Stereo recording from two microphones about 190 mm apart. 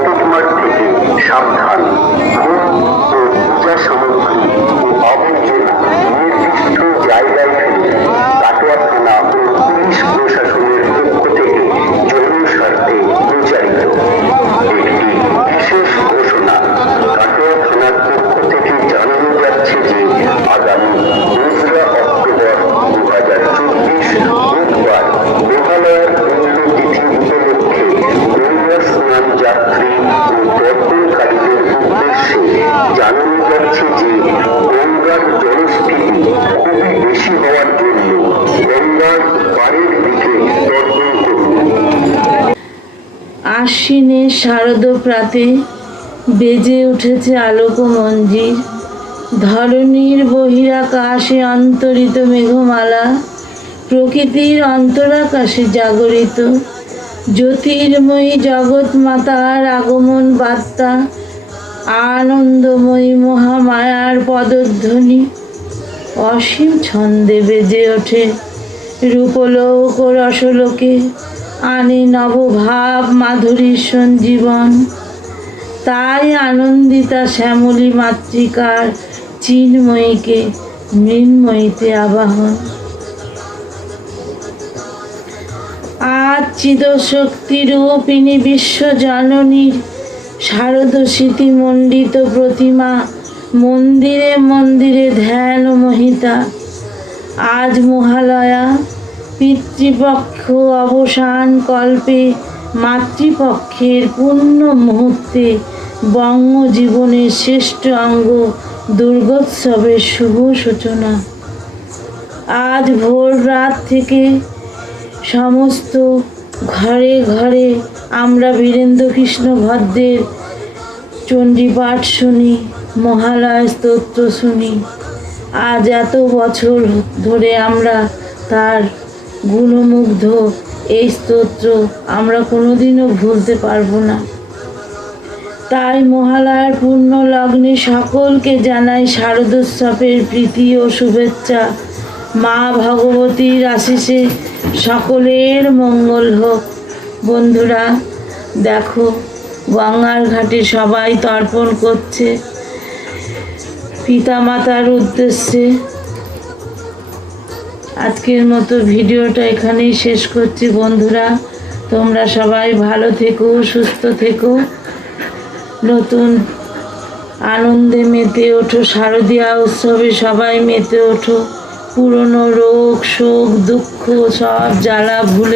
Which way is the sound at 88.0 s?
Centre (ahead or behind).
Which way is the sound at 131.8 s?
Centre (ahead or behind).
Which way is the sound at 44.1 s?
5° right (ahead or behind).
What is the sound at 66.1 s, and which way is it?
Speech, centre (ahead or behind).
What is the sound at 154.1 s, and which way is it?
Speech, centre (ahead or behind).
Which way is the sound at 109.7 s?
Centre (ahead or behind).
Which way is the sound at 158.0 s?
Centre (ahead or behind).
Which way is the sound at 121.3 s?
Centre (ahead or behind).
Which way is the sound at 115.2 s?
Centre (ahead or behind).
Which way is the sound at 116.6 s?
Centre (ahead or behind).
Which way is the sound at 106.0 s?
Centre (ahead or behind).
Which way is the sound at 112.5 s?
Centre (ahead or behind).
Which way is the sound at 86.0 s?
Centre (ahead or behind).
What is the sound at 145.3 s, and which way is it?
Speech, centre (ahead or behind).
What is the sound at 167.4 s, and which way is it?
Speech, centre (ahead or behind).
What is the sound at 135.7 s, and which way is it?
Speech, centre (ahead or behind).